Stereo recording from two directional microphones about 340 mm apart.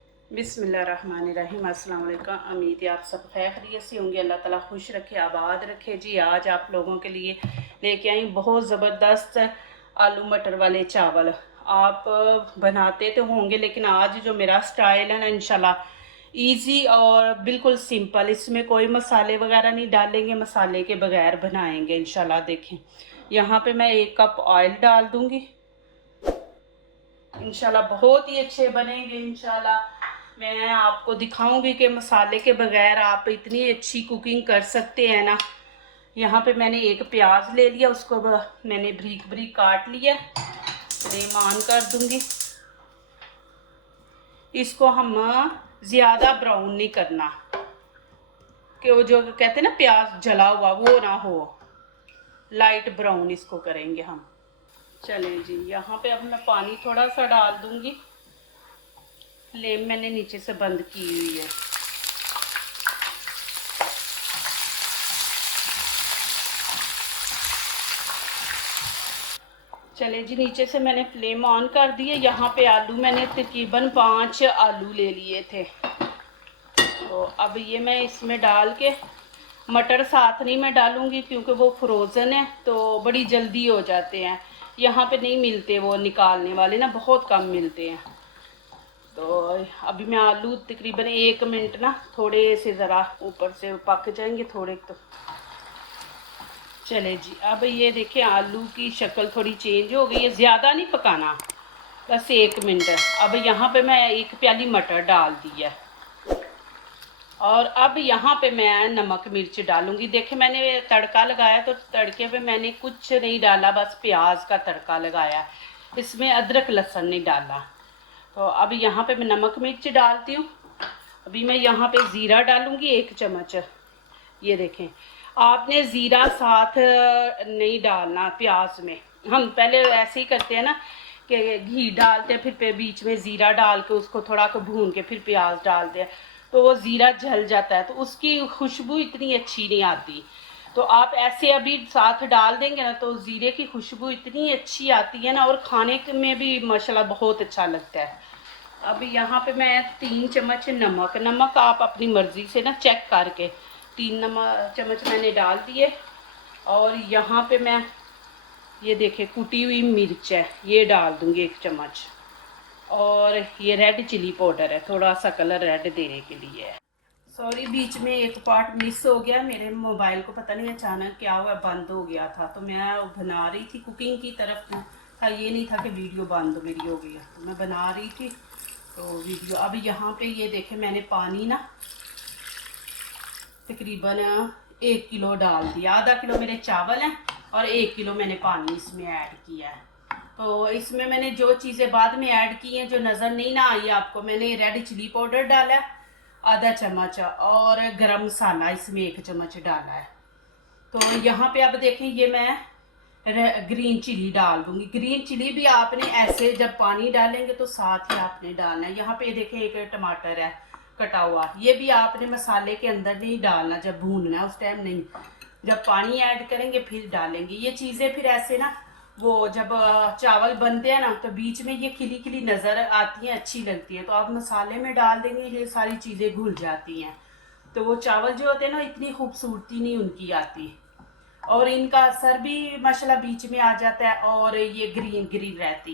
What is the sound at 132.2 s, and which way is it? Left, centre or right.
A woman's voice, left.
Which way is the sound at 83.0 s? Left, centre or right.
Centre.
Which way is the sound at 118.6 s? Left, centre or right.
Centre.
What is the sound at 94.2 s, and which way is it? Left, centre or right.
A woman's voice, centre.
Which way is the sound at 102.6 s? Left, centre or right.
Centre.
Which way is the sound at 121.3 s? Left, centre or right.
Left.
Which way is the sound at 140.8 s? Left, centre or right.
Centre.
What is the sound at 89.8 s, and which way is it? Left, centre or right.
A woman's voice, centre.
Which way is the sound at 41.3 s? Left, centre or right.
Right.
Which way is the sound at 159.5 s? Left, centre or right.
Centre.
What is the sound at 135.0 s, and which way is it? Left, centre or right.
A woman's voice, centre.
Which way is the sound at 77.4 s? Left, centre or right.
Centre.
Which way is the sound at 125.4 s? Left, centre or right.
Centre.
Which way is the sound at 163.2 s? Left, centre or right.
Left.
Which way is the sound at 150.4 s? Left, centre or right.
Left.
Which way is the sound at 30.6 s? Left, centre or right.
Right.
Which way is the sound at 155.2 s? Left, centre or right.
Left.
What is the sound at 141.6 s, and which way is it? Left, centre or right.
Speech, centre.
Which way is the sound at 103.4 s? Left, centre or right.
Centre.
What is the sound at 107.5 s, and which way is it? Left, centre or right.
Speech, centre.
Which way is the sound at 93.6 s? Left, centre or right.
Left.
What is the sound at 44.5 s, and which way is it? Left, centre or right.
A woman's voice, right.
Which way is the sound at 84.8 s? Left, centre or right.
Centre.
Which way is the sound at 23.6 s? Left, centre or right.
Right.